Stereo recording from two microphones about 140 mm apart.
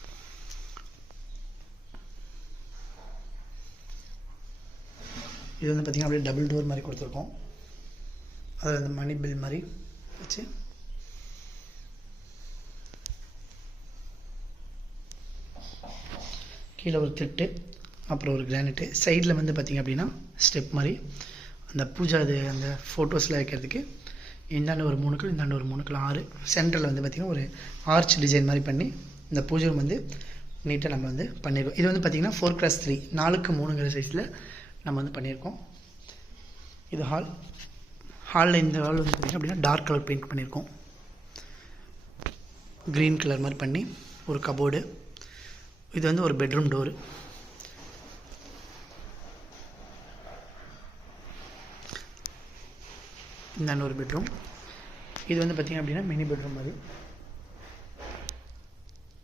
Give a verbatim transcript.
இது வந்து பார்த்திங்கன்னா அப்படியே டபுள் டோர் மாதிரி கொடுத்துருக்கோம். அதில் அந்த மணி பில் மாதிரி வச்சு கீழே ஒரு திட்டு, அப்புறம் ஒரு கிரானைட்டு, சைடில் வந்து பார்த்திங்க அப்படின்னா ஸ்டெப் மாதிரி அந்த பூஜா இது அந்த ஃபோட்டோஸில் வைக்கிறதுக்கு இந்தாண்ட ஒரு மூணுக்கள் இந்தாண்ட ஒரு மூணுக்கள் ஆறு, சென்டரில் வந்து பார்த்திங்கன்னா ஒரு ஆர்ச் டிசைன் மாதிரி பண்ணி இந்த பூஜை ரூம் வந்து நீட்டாக நம்ம வந்து பண்ணியிருக்கோம். இது வந்து பார்த்திங்கன்னா ஃபோர் கிராஸ் த்ரீ நாலுக்கு மூணுங்கிற சைஸில் நம்ம வந்து பண்ணியிருக்கோம். இது ஹால். ஹாலில் இந்த ஹால் வந்து பார்த்திங்க அப்படின்னா டார்க் கலர் பெயிண்ட் பண்ணியிருக்கோம். க்ரீன் கலர் மாதிரி பண்ணி ஒரு கபோர்டு. இது வந்து ஒரு பெட்ரூம் டோரு. இந்தாண்ட ஒரு பெட்ரூம். இது வந்து பார்த்திங்க அப்படின்னா மினி பெட்ரூம் மாதிரி.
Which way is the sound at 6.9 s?
10° left (ahead or behind).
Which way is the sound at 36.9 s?
10° left (ahead or behind).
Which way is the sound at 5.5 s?
30° left (ahead or behind).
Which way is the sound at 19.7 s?
5° left (ahead or behind).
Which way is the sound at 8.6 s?
15° left (ahead or behind).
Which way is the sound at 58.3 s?
50° right (ahead or behind).